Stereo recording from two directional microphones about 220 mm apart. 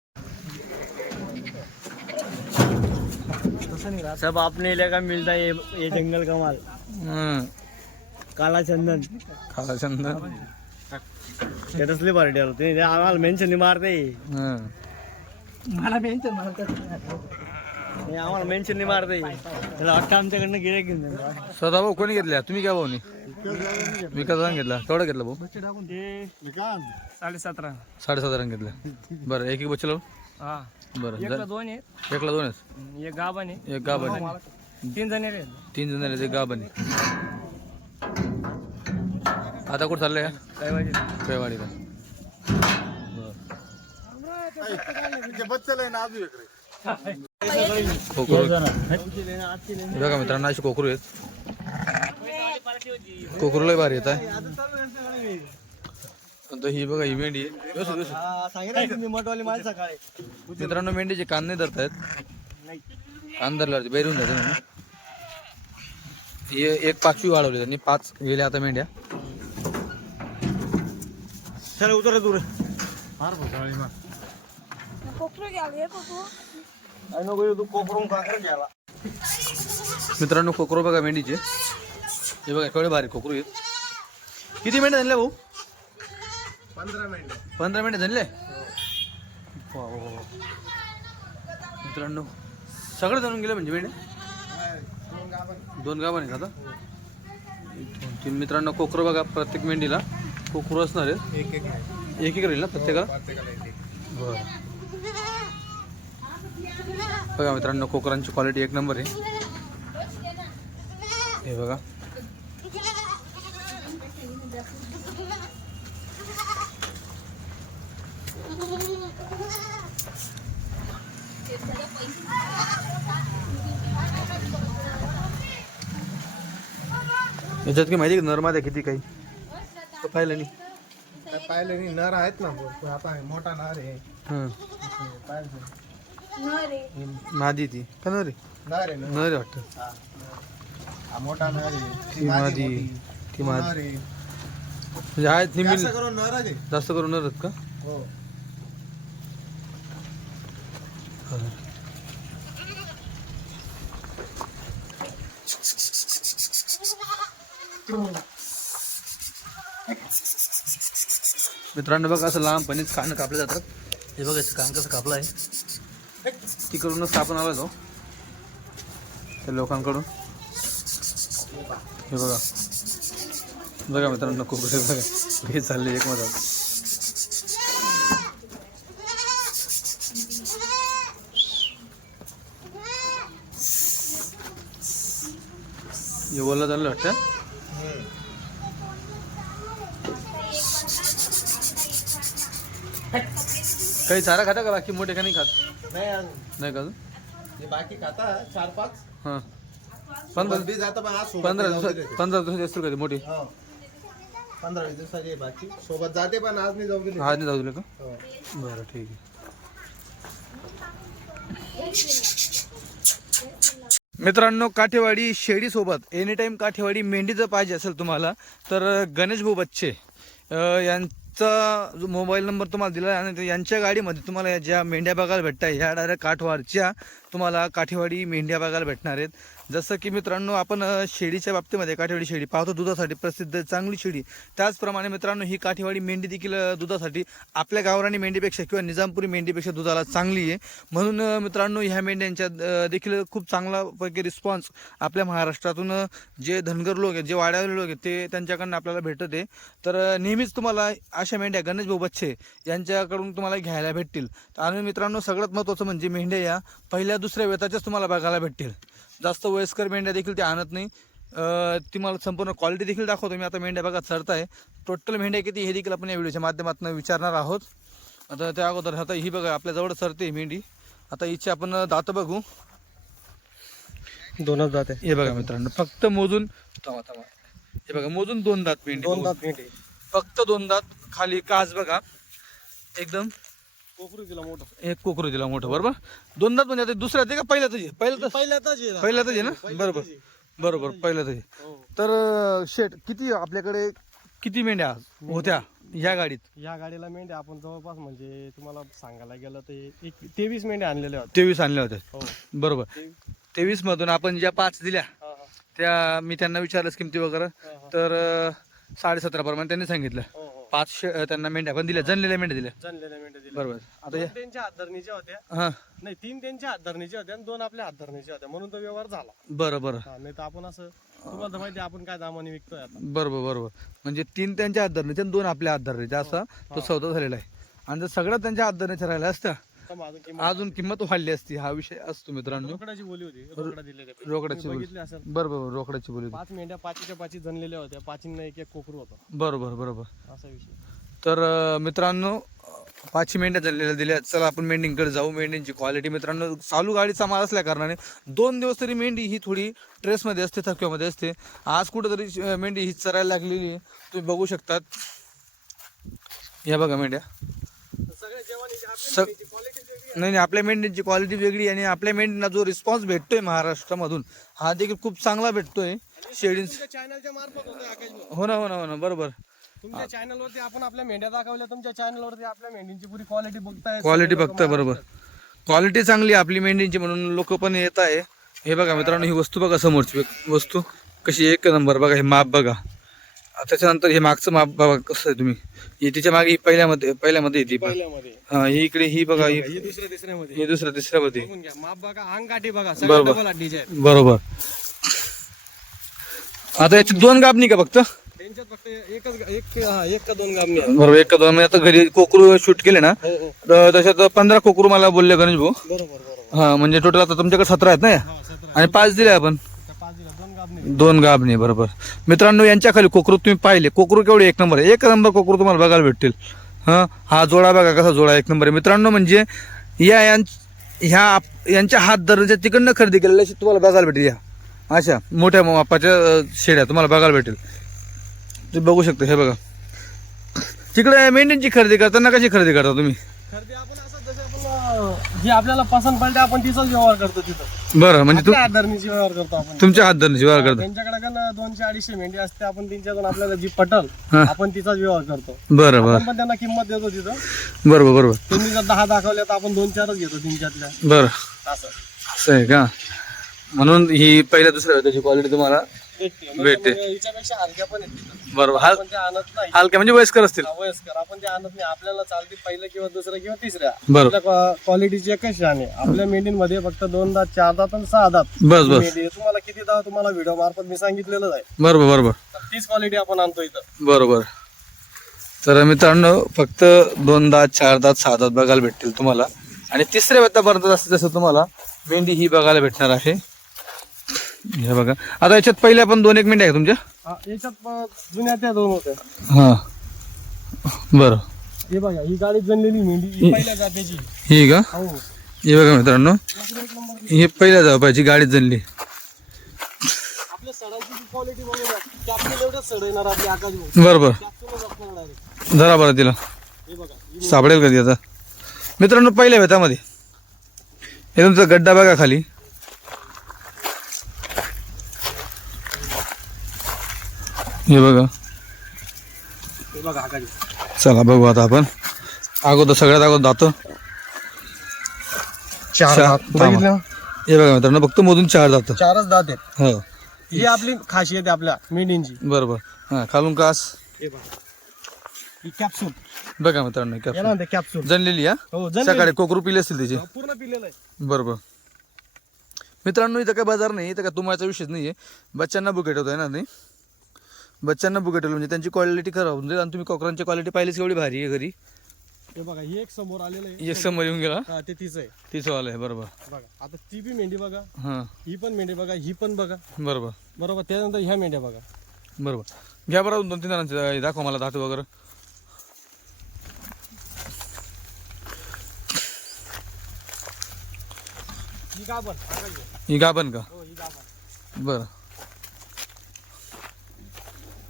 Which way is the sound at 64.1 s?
25° left (ahead or behind).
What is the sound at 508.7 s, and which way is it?
A man's voice, 5° left (ahead or behind).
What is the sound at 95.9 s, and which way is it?
Speech, centre (ahead or behind).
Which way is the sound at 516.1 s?
Centre (ahead or behind).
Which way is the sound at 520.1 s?
10° right (ahead or behind).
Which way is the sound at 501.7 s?
Centre (ahead or behind).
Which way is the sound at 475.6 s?
5° left (ahead or behind).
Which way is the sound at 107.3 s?
10° left (ahead or behind).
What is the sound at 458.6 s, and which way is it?
A man's voice, 5° left (ahead or behind).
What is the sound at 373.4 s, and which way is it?
A man's voice, 10° left (ahead or behind).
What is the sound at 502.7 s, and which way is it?
Speech, 20° right (ahead or behind).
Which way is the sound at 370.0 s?
55° left (ahead or behind).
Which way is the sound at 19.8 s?
35° left (ahead or behind).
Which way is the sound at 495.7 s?
Centre (ahead or behind).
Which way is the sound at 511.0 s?
10° left (ahead or behind).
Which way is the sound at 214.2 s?
10° left (ahead or behind).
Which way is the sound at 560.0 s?
5° left (ahead or behind).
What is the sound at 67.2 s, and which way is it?
Speech, 30° left (ahead or behind).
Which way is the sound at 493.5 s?
40° left (ahead or behind).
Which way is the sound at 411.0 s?
5° left (ahead or behind).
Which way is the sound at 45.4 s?
15° left (ahead or behind).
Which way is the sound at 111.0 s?
35° left (ahead or behind).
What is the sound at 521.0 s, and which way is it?
A man's voice, centre (ahead or behind).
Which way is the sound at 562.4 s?
5° left (ahead or behind).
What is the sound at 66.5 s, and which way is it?
A man's voice, 10° left (ahead or behind).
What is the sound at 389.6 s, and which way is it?
Speech, 50° left (ahead or behind).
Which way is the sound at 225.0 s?
Centre (ahead or behind).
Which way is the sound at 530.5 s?
15° left (ahead or behind).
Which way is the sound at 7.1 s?
5° left (ahead or behind).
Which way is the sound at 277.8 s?
5° left (ahead or behind).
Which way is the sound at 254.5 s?
10° left (ahead or behind).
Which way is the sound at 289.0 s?
5° left (ahead or behind).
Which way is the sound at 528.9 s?
25° left (ahead or behind).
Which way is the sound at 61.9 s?
25° left (ahead or behind).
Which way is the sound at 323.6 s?
15° left (ahead or behind).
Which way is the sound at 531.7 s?
15° left (ahead or behind).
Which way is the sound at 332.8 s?
Centre (ahead or behind).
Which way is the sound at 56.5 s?
5° left (ahead or behind).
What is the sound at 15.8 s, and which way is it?
Speech, 5° left (ahead or behind).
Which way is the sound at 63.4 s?
10° left (ahead or behind).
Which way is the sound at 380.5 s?
Centre (ahead or behind).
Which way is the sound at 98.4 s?
5° left (ahead or behind).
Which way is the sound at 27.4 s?
10° left (ahead or behind).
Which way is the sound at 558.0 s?
5° left (ahead or behind).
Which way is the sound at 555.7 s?
5° left (ahead or behind).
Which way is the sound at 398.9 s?
50° left (ahead or behind).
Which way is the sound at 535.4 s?
55° left (ahead or behind).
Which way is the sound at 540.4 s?
45° right (ahead or behind).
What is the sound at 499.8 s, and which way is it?
Dog, 5° left (ahead or behind).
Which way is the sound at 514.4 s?
5° right (ahead or behind).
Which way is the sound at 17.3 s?
50° left (ahead or behind).